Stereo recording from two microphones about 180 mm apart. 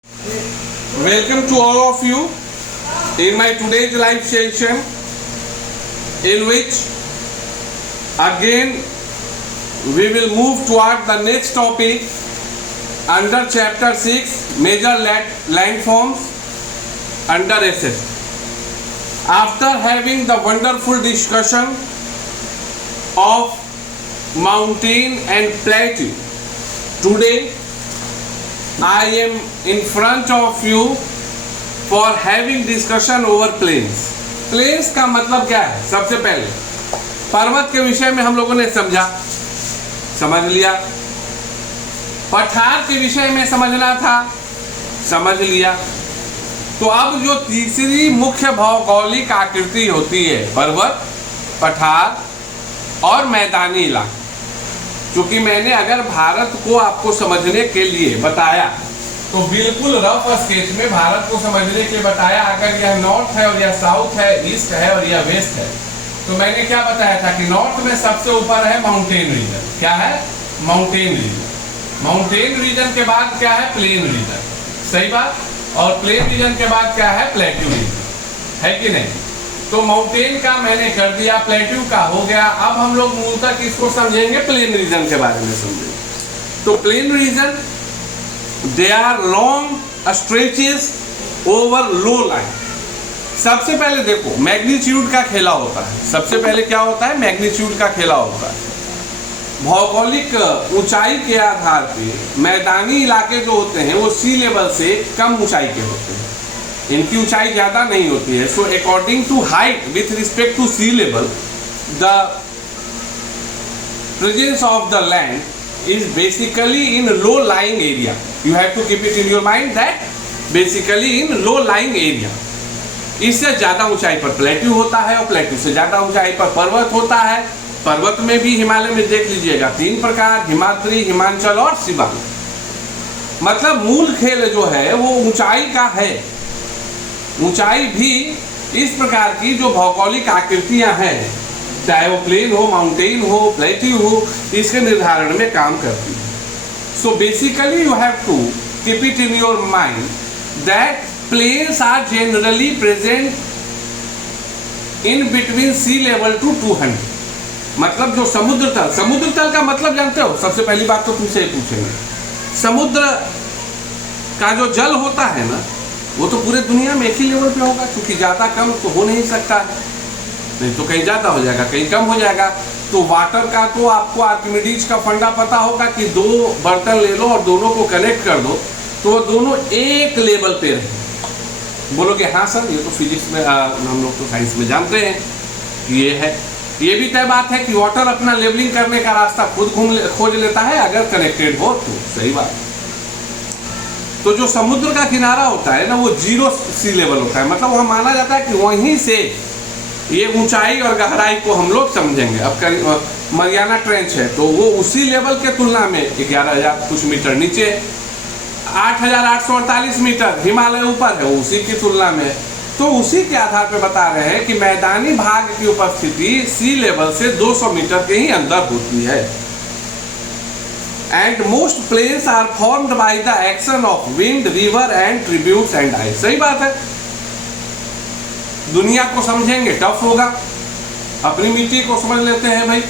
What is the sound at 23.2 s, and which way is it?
A man's voice, 10° left (ahead or behind).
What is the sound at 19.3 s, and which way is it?
Speech, 20° left (ahead or behind).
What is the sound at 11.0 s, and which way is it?
Speech, 20° left (ahead or behind).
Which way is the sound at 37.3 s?
10° left (ahead or behind).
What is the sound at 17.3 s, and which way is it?
Speech, 5° left (ahead or behind).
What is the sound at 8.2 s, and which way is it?
A man's voice, 10° left (ahead or behind).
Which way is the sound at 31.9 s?
5° left (ahead or behind).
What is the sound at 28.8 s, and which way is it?
A woman's voice, 20° left (ahead or behind).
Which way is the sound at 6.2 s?
15° left (ahead or behind).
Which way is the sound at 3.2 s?
20° left (ahead or behind).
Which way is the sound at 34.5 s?
20° left (ahead or behind).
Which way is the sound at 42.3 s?
15° left (ahead or behind).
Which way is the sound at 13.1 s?
20° left (ahead or behind).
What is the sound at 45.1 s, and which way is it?
Speech, 15° left (ahead or behind).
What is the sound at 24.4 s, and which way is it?
Speech, 10° left (ahead or behind).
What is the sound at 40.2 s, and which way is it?
Speech, 10° left (ahead or behind).